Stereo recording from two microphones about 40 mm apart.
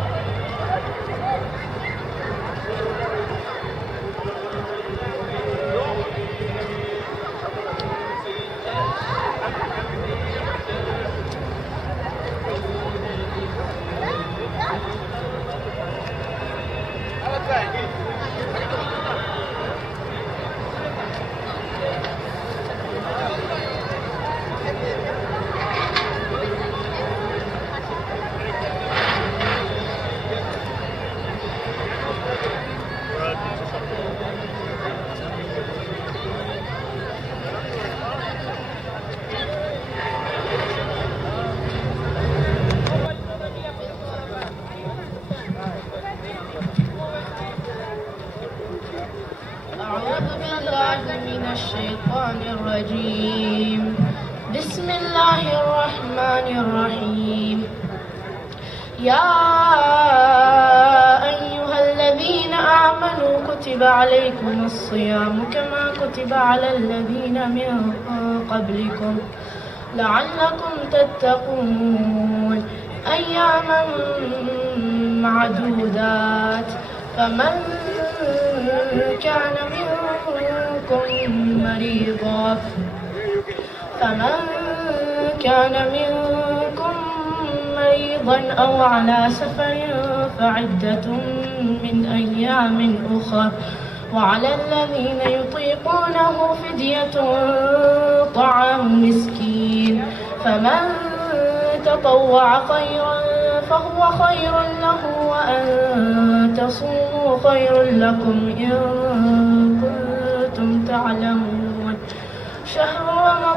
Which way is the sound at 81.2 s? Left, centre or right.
Left.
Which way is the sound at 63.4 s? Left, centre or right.
Left.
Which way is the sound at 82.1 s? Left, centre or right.
Centre.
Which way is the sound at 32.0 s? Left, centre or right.
Centre.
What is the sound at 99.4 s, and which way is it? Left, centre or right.
Music, left.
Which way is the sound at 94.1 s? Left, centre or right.
Left.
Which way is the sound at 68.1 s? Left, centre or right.
Left.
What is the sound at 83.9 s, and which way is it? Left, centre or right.
Speech, left.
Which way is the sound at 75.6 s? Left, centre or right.
Left.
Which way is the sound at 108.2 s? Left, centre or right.
Left.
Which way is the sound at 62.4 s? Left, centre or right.
Centre.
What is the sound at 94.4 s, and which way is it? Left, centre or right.
Music, left.